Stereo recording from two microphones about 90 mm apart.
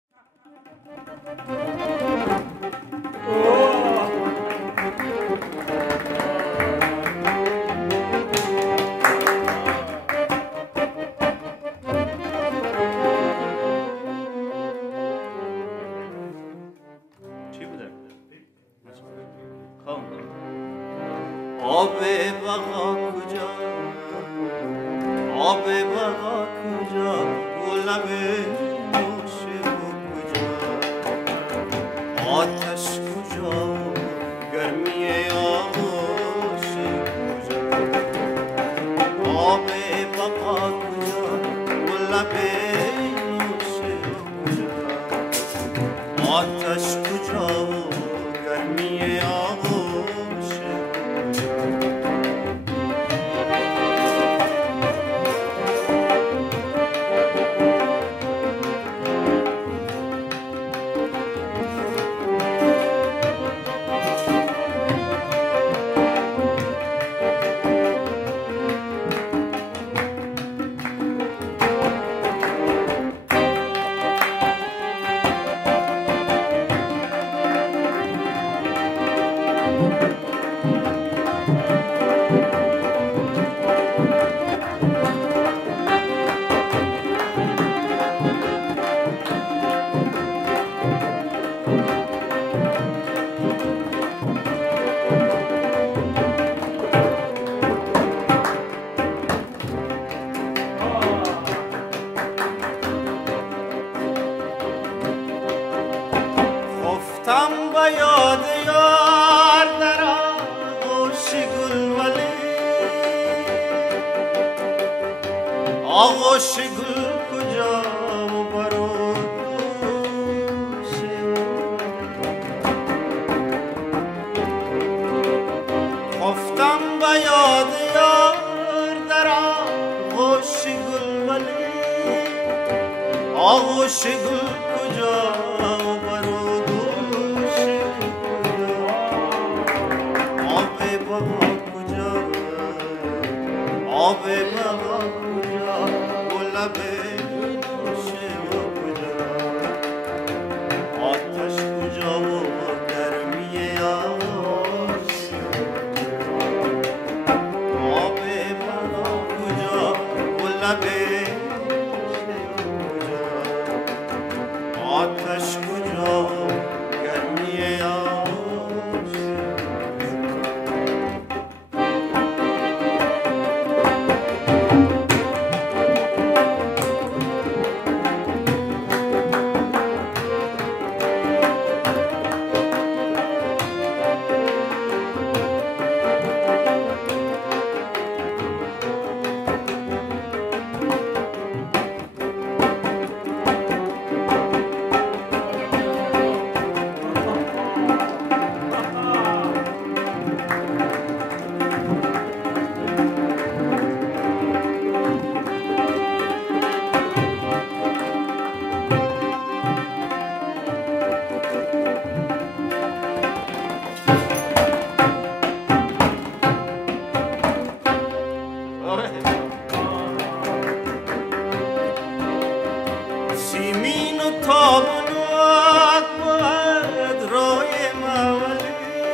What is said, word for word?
آب بقا کجا آب بقا کجا گلب نوشه کجا آتش کجا گرمی آغوش کجا آب بقا کجا گلب نوشه کجا آتش کجا گرمی آغوش آغوش گل کجا و برو دوش خفتم به یاد یار در آغوش گل ولی آغوش گل کجا و برو دوش آب بقا کجا آب بقا گلب نوشه کجا آتش کجا و گرمی آغوش آب بقا کجا گلب نوشه کجا آتش کجا و گرمی آغوش سیمین و تابناک باید رای مولی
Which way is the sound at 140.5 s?
Centre (ahead or behind).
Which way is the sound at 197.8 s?
30° left (ahead or behind).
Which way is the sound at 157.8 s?
5° left (ahead or behind).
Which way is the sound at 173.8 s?
30° left (ahead or behind).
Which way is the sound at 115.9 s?
Centre (ahead or behind).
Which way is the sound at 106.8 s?
Centre (ahead or behind).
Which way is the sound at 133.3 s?
5° right (ahead or behind).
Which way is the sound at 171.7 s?
5° right (ahead or behind).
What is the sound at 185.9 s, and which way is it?
Music, centre (ahead or behind).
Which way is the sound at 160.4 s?
Centre (ahead or behind).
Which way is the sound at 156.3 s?
25° left (ahead or behind).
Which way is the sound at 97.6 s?
30° left (ahead or behind).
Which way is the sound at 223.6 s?
Centre (ahead or behind).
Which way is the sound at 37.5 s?
25° left (ahead or behind).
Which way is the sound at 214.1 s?
25° left (ahead or behind).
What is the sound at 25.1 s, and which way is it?
Music, 5° left (ahead or behind).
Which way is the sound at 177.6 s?
25° left (ahead or behind).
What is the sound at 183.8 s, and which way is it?
Music, centre (ahead or behind).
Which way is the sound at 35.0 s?
Centre (ahead or behind).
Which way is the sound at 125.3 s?
5° right (ahead or behind).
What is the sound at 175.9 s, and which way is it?
Music, 25° left (ahead or behind).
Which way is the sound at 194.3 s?
30° left (ahead or behind).